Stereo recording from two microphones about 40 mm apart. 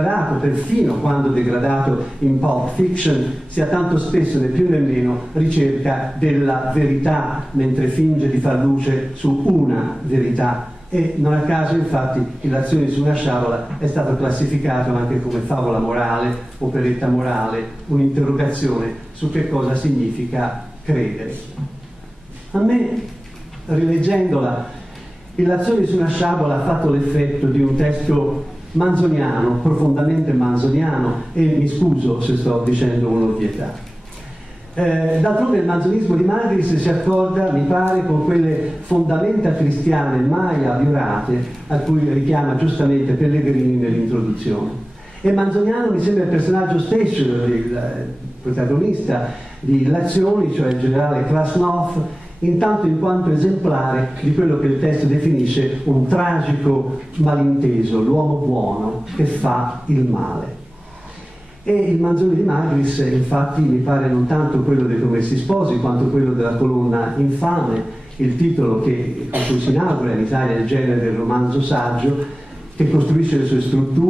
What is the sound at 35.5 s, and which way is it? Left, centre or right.
A man's voice, centre.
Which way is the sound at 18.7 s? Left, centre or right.
Centre.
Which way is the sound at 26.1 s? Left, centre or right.
Centre.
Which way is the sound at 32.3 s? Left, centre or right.
Centre.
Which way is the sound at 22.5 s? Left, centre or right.
Left.